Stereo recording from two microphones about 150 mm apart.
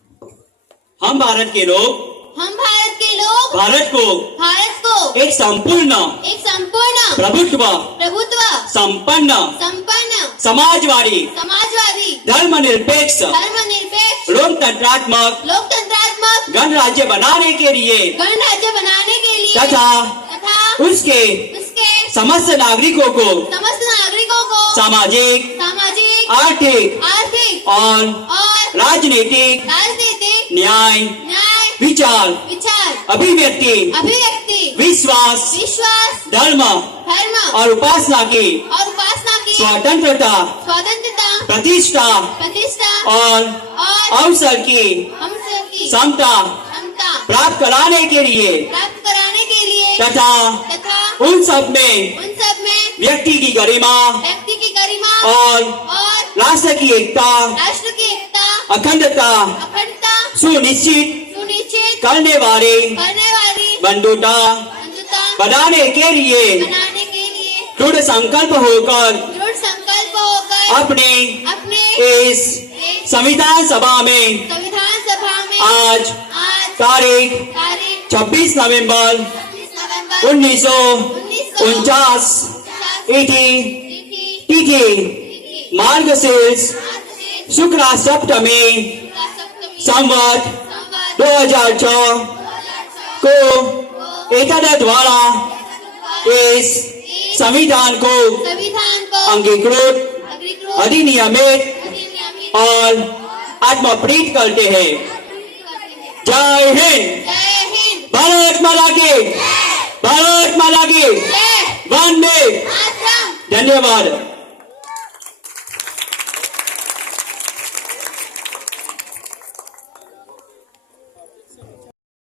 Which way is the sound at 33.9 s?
25° right (ahead or behind).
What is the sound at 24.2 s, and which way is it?
A child's voice, 25° right (ahead or behind).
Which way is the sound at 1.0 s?
30° right (ahead or behind).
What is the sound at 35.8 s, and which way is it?
A child's voice, 25° right (ahead or behind).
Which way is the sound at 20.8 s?
20° right (ahead or behind).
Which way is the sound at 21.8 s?
30° right (ahead or behind).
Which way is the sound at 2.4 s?
30° right (ahead or behind).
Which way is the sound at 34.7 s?
30° right (ahead or behind).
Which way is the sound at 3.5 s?
30° right (ahead or behind).